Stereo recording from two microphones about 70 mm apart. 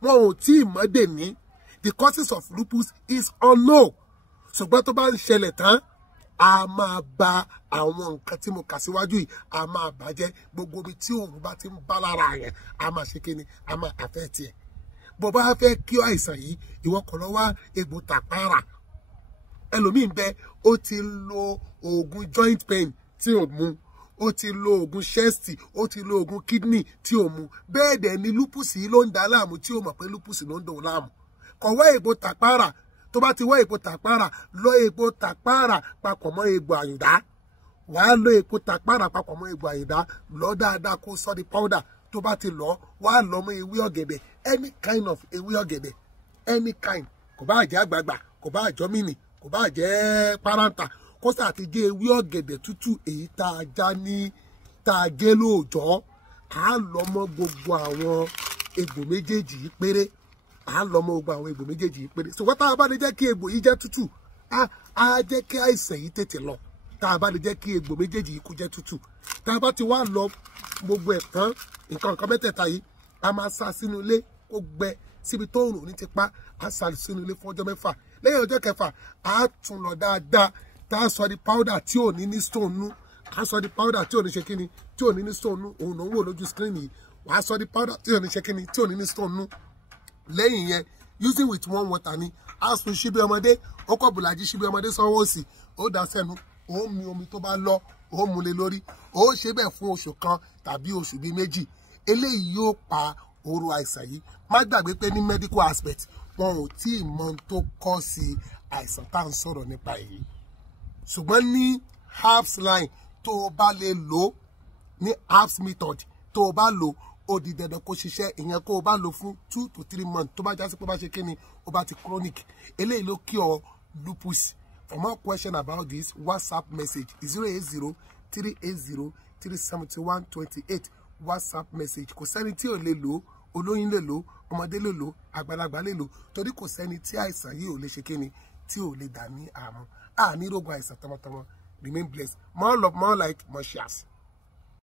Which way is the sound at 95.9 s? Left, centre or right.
Left.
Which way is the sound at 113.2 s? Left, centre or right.
Left.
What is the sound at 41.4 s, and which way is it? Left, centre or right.
Speech, left.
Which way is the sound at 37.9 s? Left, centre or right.
Left.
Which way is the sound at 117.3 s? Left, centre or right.
Left.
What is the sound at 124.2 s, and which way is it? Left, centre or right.
Speech, left.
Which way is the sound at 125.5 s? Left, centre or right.
Left.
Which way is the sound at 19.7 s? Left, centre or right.
Left.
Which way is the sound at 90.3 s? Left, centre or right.
Left.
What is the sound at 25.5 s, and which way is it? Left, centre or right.
A man's voice, left.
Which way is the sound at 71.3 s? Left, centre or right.
Left.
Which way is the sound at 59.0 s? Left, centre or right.
Left.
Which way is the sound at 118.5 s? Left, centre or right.
Left.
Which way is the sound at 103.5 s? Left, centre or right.
Left.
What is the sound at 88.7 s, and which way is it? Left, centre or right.
Speech, left.